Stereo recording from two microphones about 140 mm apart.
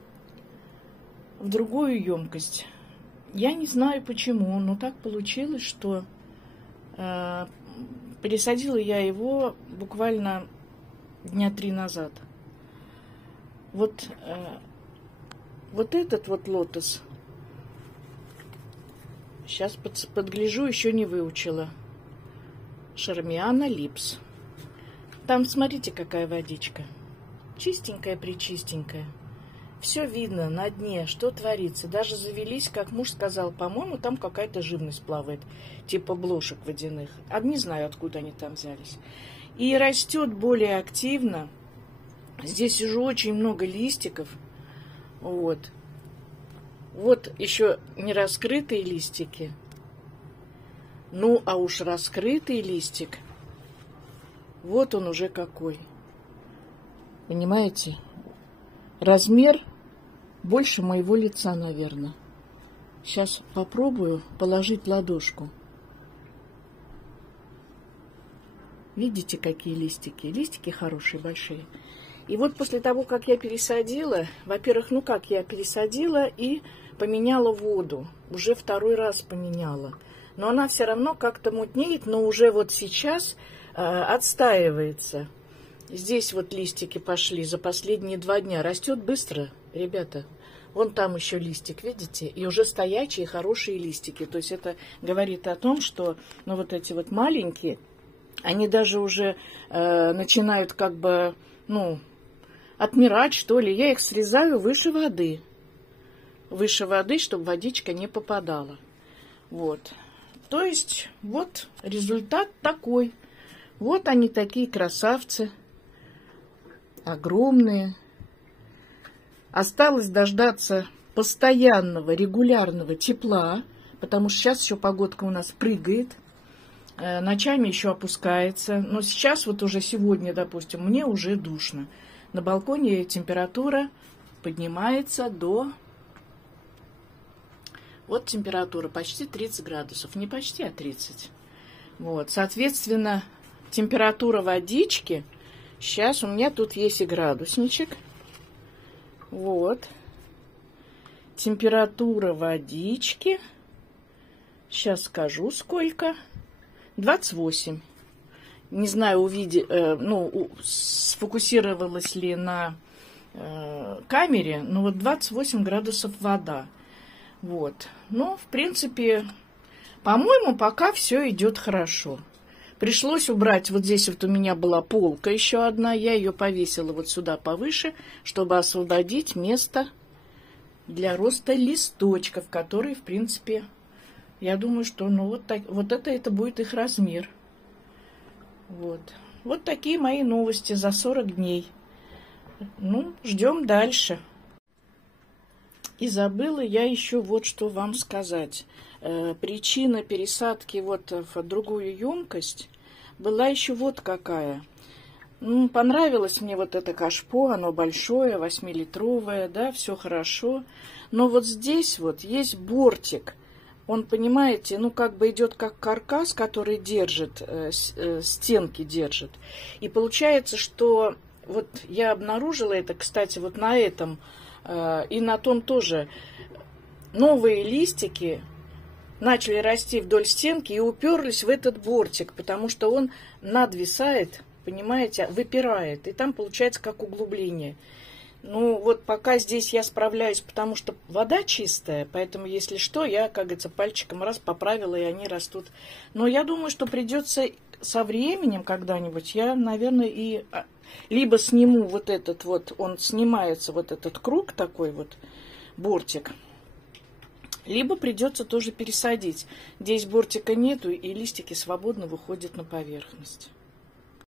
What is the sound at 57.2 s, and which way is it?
A woman's voice, 30° left (ahead or behind).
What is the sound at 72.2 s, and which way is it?
A woman's voice, 15° left (ahead or behind).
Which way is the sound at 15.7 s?
15° right (ahead or behind).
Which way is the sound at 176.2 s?
Centre (ahead or behind).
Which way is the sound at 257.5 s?
Centre (ahead or behind).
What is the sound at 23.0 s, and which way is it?
Speech, centre (ahead or behind).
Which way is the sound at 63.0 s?
40° left (ahead or behind).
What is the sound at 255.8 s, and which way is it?
Speech, 5° left (ahead or behind).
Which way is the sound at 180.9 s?
Centre (ahead or behind).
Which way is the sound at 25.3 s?
Centre (ahead or behind).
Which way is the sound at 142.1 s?
5° left (ahead or behind).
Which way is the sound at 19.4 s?
Centre (ahead or behind).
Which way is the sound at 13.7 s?
5° right (ahead or behind).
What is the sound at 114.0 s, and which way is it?
Speech, 10° left (ahead or behind).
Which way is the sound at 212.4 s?
10° left (ahead or behind).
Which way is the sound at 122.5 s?
45° left (ahead or behind).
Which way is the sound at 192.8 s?
5° right (ahead or behind).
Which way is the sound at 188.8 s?
Centre (ahead or behind).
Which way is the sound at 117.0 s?
25° left (ahead or behind).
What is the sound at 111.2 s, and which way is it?
Speech, centre (ahead or behind).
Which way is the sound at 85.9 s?
Centre (ahead or behind).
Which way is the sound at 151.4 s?
10° left (ahead or behind).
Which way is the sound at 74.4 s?
10° left (ahead or behind).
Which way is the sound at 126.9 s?
5° left (ahead or behind).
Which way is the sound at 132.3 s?
Centre (ahead or behind).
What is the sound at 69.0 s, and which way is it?
Speech, 90° left.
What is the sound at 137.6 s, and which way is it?
Speech, 5° left (ahead or behind).